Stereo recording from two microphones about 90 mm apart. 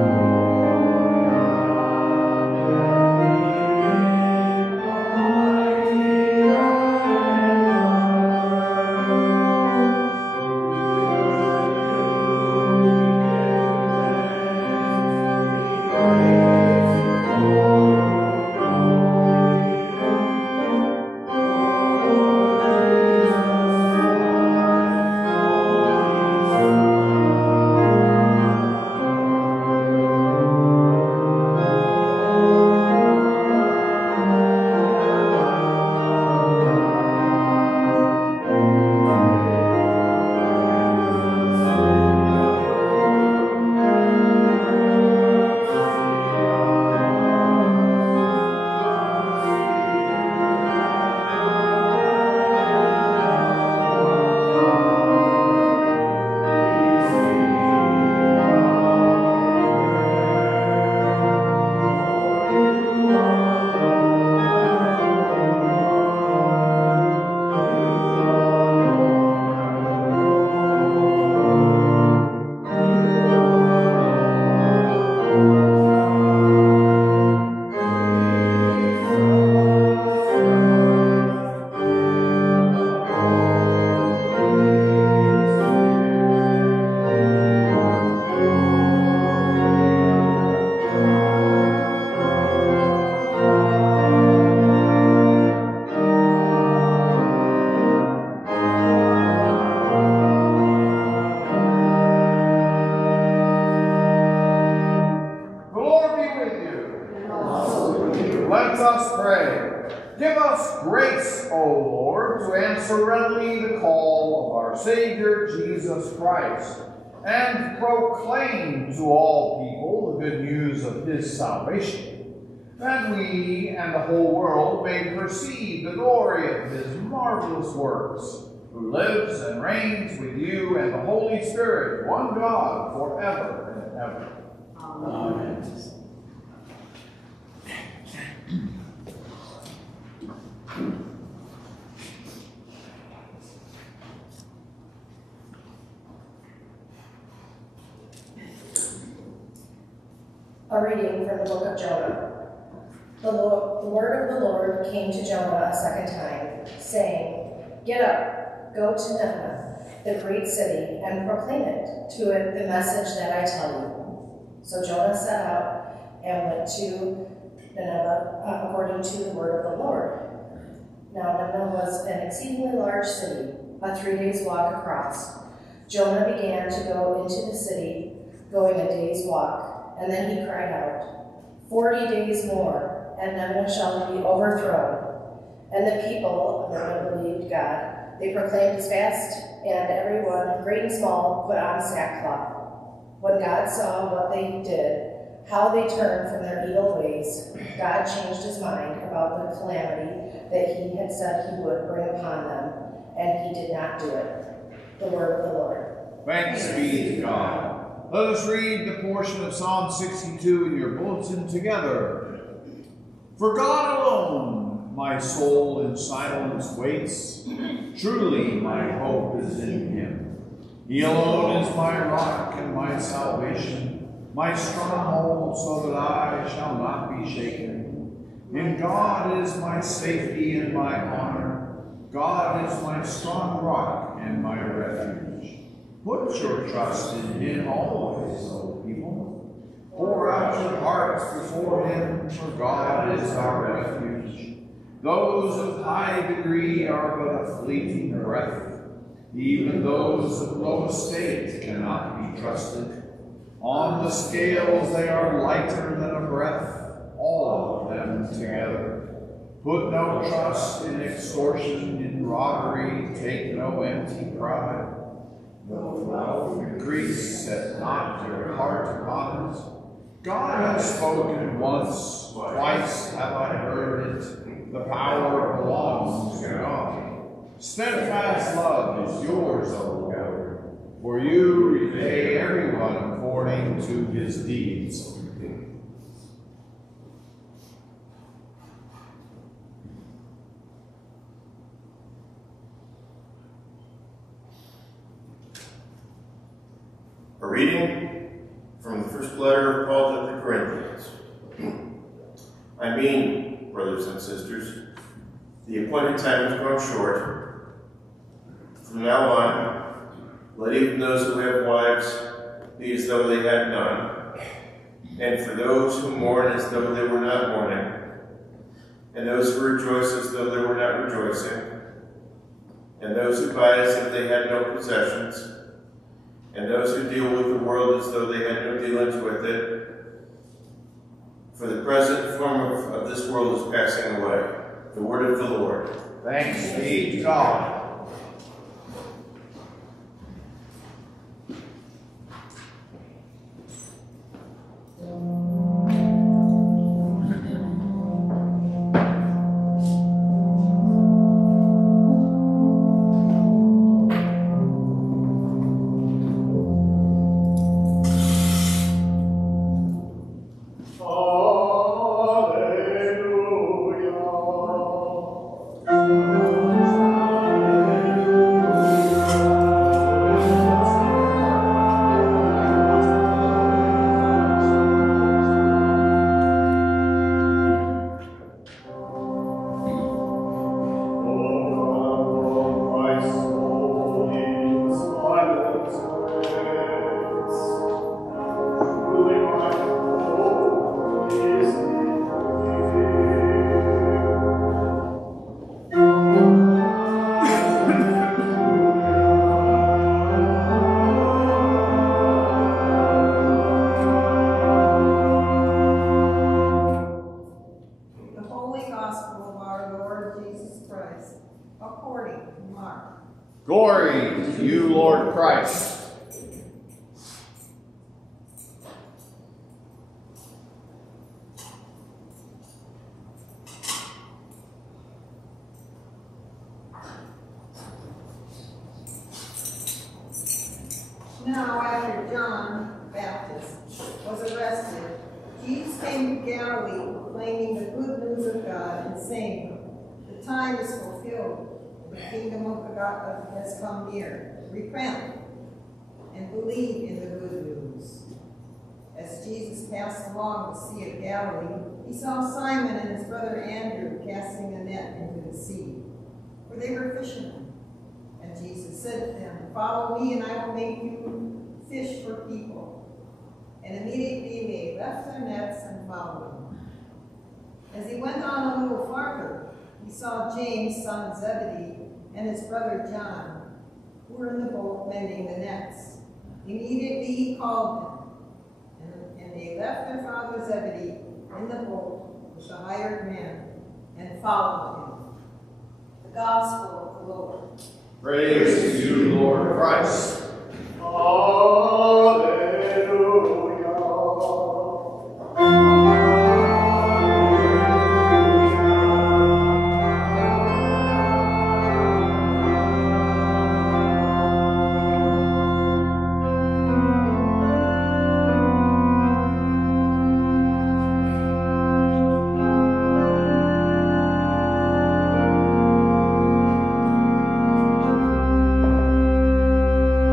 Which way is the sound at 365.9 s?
5° left (ahead or behind).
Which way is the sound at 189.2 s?
Centre (ahead or behind).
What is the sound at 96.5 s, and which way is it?
Music, centre (ahead or behind).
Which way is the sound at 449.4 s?
Centre (ahead or behind).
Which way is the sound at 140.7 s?
Centre (ahead or behind).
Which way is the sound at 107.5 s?
Centre (ahead or behind).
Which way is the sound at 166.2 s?
Centre (ahead or behind).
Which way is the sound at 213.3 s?
Centre (ahead or behind).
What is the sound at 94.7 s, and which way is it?
Organ, centre (ahead or behind).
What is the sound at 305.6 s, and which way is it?
Speech, centre (ahead or behind).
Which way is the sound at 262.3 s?
Centre (ahead or behind).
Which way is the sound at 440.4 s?
Centre (ahead or behind).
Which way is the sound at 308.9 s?
Centre (ahead or behind).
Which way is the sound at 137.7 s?
Centre (ahead or behind).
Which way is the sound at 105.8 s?
Centre (ahead or behind).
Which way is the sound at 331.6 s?
Centre (ahead or behind).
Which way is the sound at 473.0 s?
Centre (ahead or behind).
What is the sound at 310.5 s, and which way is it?
A man's voice, centre (ahead or behind).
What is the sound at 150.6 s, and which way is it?
A woman's voice, centre (ahead or behind).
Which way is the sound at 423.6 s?
Centre (ahead or behind).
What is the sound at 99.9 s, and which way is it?
Organ, centre (ahead or behind).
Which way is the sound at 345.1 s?
Centre (ahead or behind).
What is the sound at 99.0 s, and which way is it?
Music, 5° left (ahead or behind).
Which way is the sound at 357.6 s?
Centre (ahead or behind).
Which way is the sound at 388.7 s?
Centre (ahead or behind).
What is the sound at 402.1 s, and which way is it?
Music, centre (ahead or behind).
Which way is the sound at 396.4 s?
5° left (ahead or behind).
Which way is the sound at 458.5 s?
Centre (ahead or behind).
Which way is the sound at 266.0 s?
Centre (ahead or behind).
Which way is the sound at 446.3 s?
Centre (ahead or behind).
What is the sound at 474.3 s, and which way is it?
A man's voice, centre (ahead or behind).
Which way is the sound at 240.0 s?
Centre (ahead or behind).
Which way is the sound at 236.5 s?
Centre (ahead or behind).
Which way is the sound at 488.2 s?
Centre (ahead or behind).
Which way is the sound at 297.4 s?
Centre (ahead or behind).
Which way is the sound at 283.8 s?
Centre (ahead or behind).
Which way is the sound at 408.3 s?
Centre (ahead or behind).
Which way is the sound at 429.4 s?
Centre (ahead or behind).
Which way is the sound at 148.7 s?
Centre (ahead or behind).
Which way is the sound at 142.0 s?
Centre (ahead or behind).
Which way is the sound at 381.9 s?
10° left (ahead or behind).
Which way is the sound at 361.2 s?
Centre (ahead or behind).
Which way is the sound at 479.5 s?
Centre (ahead or behind).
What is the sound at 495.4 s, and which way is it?
Organ, centre (ahead or behind).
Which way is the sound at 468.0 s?
Centre (ahead or behind).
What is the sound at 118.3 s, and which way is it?
A man's voice, centre (ahead or behind).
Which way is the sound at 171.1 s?
Centre (ahead or behind).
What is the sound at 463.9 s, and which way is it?
A woman's voice, centre (ahead or behind).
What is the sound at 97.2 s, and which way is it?
Organ, 5° left (ahead or behind).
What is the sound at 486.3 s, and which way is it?
Speech, centre (ahead or behind).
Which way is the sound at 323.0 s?
Centre (ahead or behind).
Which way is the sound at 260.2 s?
Centre (ahead or behind).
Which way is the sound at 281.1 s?
Centre (ahead or behind).